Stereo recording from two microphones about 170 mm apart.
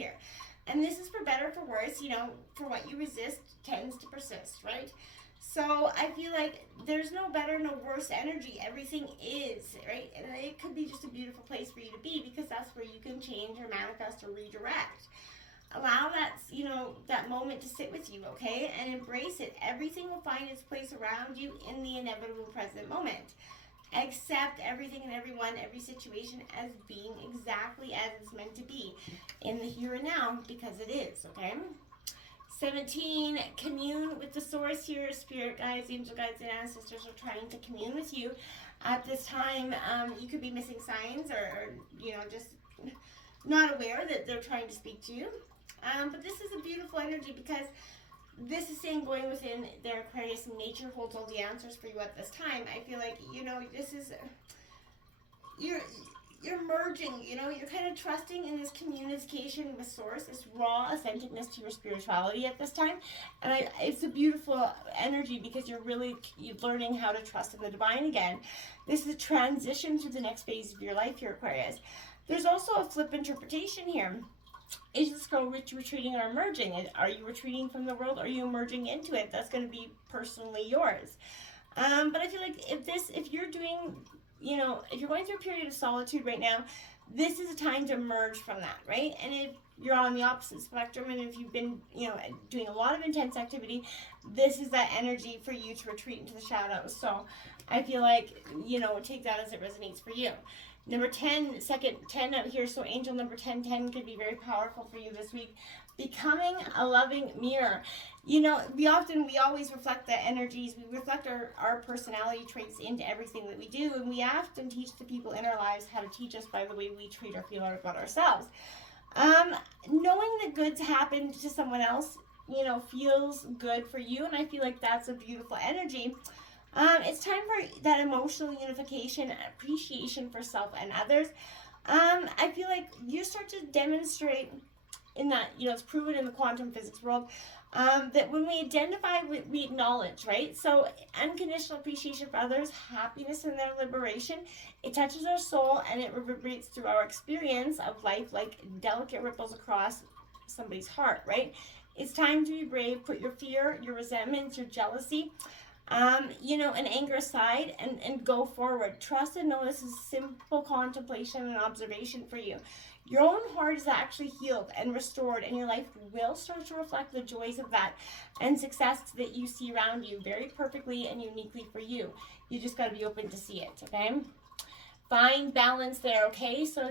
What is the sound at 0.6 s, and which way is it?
A woman's voice, 50° right (ahead or behind).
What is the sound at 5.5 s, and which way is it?
A woman's voice, 50° right (ahead or behind).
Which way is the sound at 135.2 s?
35° right (ahead or behind).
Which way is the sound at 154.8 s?
40° right (ahead or behind).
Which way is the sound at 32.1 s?
45° right (ahead or behind).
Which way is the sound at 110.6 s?
40° right (ahead or behind).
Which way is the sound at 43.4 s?
50° right (ahead or behind).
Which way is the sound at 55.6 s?
50° right (ahead or behind).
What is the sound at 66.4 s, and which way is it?
A woman's voice, 35° right (ahead or behind).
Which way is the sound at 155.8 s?
40° right (ahead or behind).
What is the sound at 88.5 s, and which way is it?
A woman's voice, 40° right (ahead or behind).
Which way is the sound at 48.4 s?
50° right (ahead or behind).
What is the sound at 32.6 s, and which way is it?
A woman's voice, 50° right (ahead or behind).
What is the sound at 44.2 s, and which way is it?
A woman's voice, 50° right (ahead or behind).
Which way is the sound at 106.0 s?
35° right (ahead or behind).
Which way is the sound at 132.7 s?
40° right (ahead or behind).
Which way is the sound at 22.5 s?
45° right (ahead or behind).